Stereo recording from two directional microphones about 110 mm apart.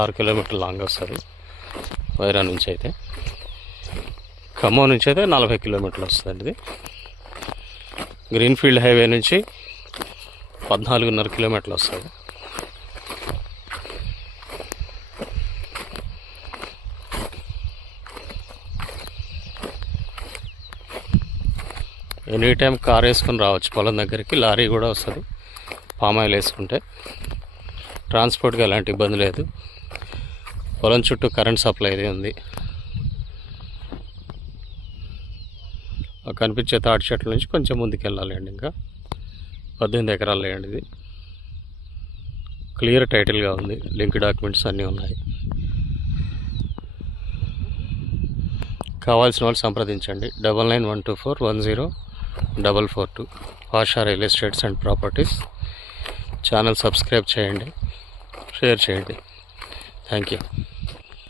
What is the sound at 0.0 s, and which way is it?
Speech, 25° right (ahead or behind).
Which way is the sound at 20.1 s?
Centre (ahead or behind).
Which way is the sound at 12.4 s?
20° left (ahead or behind).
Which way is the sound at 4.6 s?
25° right (ahead or behind).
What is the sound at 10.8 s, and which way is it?
Speech, 25° right (ahead or behind).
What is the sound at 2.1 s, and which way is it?
Speech, 30° right (ahead or behind).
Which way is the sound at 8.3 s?
30° right (ahead or behind).